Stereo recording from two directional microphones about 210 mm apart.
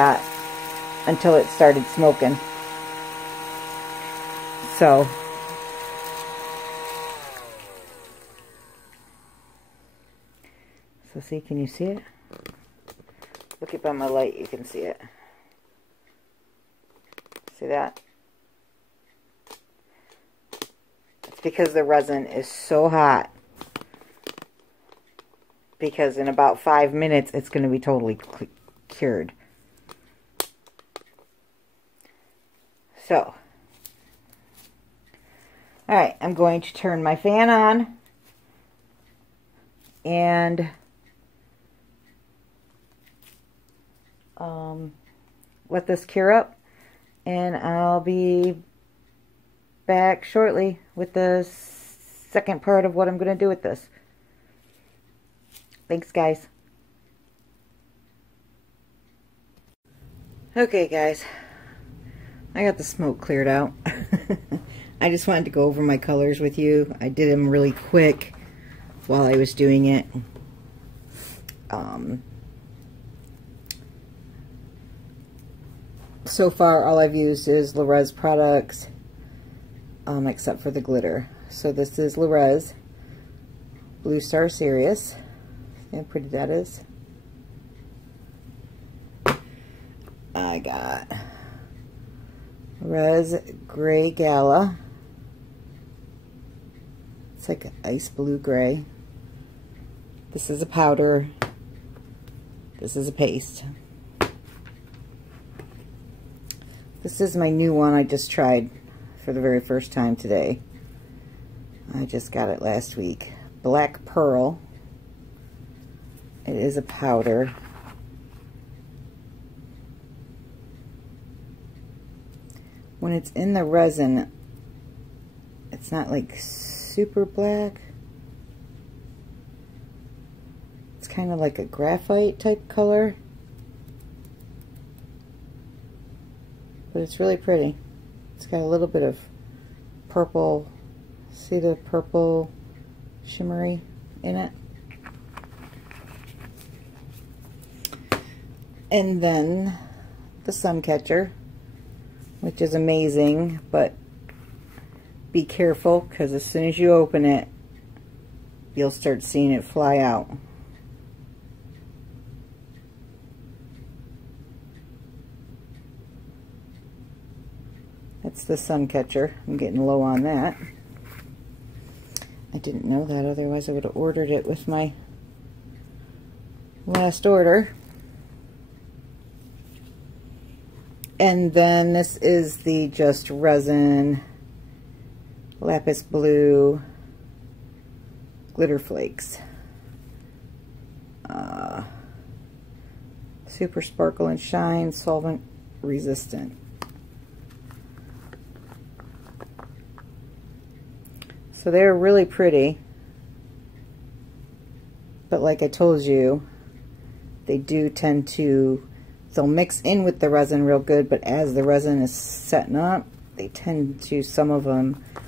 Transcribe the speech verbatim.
that until it started smoking. So So see, can you see it? Look it by my light, you can see it. See that? It's because the resin is so hot. Because in about five minutes, it's going to be totally cured. So, alright, I'm going to turn my fan on. And um, let this cure up. And I'll be back shortly with the second part of what I'm going to do with this. Thanks, guys. Okay, guys. I got the smoke cleared out. I just wanted to go over my colors with you. I did them really quick while I was doing it. Um, so far, all I've used is Lorez products, um, except for the glitter. So this is Lorez Blue Star Serious. See how pretty that is? I got Lorez Gray Gala. It's like an ice blue gray. This is a powder. This is a paste. This is my new one I just tried for the very first time today. I just got it last week. Black Pearl. It is a powder. When it's in the resin, it's not like super black. It's kind of like a graphite type color. But it's really pretty. It's got a little bit of purple, see the purple shimmery in it? And then the sun catcher, which is amazing, but be careful because as soon as you open it, you'll start seeing it fly out. That's the sun catcher. I'm getting low on that. I didn't know that, otherwise I would have ordered it with my last order. And then this is the Just Resin Lapis Blue Glitter Flakes. Uh, super Sparkle and Shine, Solvent Resistant. So they're really pretty. But like I told you, they do tend to, they'll mix in with the resin real good, but as the resin is setting up, they tend to, some of them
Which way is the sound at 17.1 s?
20° right (ahead or behind).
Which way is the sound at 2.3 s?
15° left (ahead or behind).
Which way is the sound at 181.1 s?
25° right (ahead or behind).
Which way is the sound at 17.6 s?
5° left (ahead or behind).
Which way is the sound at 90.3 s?
25° right (ahead or behind).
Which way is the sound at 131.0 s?
15° right (ahead or behind).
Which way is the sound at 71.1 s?
15° right (ahead or behind).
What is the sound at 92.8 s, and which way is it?
Speech, 15° right (ahead or behind).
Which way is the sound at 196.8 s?
5° right (ahead or behind).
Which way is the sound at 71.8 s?
15° right (ahead or behind).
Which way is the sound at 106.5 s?
25° right (ahead or behind).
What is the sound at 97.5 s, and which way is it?
Speech, 15° right (ahead or behind).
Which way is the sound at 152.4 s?
15° right (ahead or behind).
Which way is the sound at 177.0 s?
20° right (ahead or behind).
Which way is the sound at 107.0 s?
15° right (ahead or behind).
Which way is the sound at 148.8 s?
25° right (ahead or behind).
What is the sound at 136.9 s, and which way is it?
Speech, 20° right (ahead or behind).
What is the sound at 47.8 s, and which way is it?
Speech, 5° left (ahead or behind).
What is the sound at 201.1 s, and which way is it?
Speech, 10° right (ahead or behind).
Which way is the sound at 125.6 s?
10° right (ahead or behind).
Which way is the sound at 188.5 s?
15° right (ahead or behind).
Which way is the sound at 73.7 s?
15° right (ahead or behind).